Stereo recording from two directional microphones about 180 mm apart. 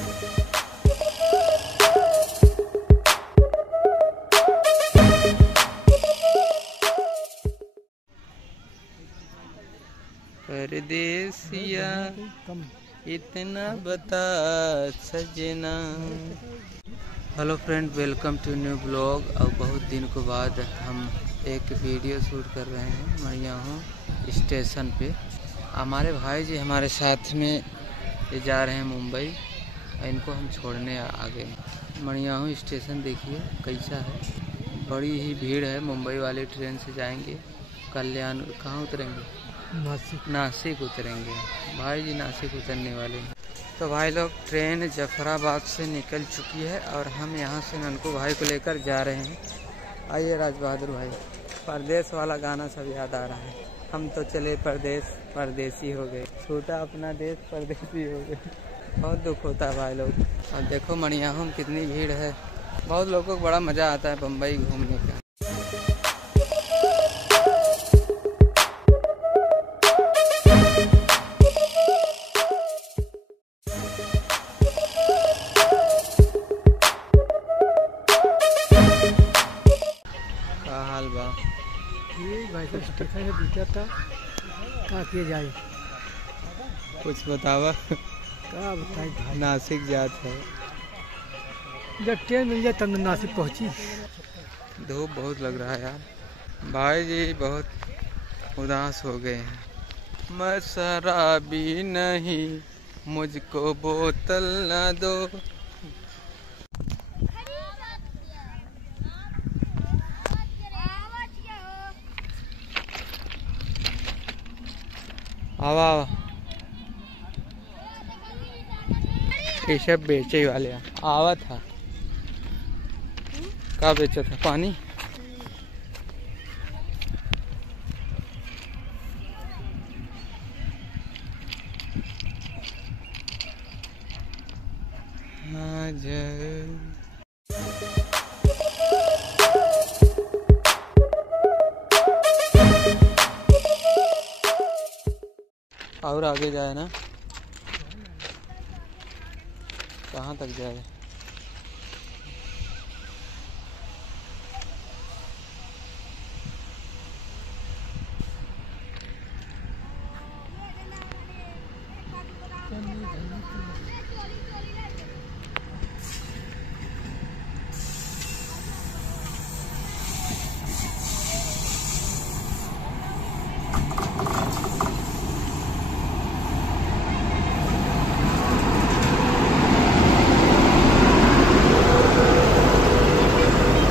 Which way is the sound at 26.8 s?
45° left (ahead or behind).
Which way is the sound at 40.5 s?
5° left (ahead or behind).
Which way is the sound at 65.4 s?
Centre (ahead or behind).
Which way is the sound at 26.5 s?
25° left (ahead or behind).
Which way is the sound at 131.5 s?
35° left (ahead or behind).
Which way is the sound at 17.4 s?
5° left (ahead or behind).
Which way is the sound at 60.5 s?
30° right (ahead or behind).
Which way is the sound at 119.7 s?
10° left (ahead or behind).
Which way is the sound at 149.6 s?
5° left (ahead or behind).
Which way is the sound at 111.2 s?
5° left (ahead or behind).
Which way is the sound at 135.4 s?
10° left (ahead or behind).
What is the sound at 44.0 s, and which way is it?
Speech, 5° left (ahead or behind).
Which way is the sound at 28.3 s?
10° left (ahead or behind).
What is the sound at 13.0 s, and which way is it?
Speech, 10° left (ahead or behind).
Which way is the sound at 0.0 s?
Centre (ahead or behind).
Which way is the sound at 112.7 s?
Centre (ahead or behind).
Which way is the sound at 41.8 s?
5° left (ahead or behind).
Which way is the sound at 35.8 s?
15° right (ahead or behind).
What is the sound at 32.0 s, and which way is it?
Speech, 15° right (ahead or behind).